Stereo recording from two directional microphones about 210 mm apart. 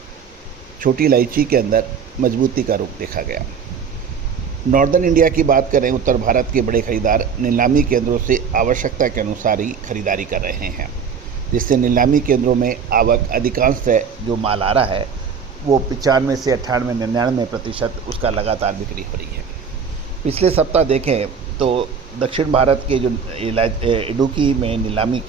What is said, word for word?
छोटी इलायची के अंदर मजबूती का रुख देखा गया। नॉर्दर्न इंडिया की बात करें, उत्तर भारत के बड़े खरीदार नीलामी केंद्रों से आवश्यकता के अनुसार ही खरीदारी कर रहे हैं, जिससे नीलामी केंद्रों में आवक अधिकांशतः जो माल आ रहा है वो पचानवे से अट्ठानवे निन्यानवे प्रतिशत उसका लगातार बिक्री हो रही है। पिछले सप्ताह देखें तो दक्षिण भारत के जो इडुक्की में नीलामी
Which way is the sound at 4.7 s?
40° right (ahead or behind).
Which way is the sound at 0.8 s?
45° right (ahead or behind).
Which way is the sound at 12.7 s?
45° right (ahead or behind).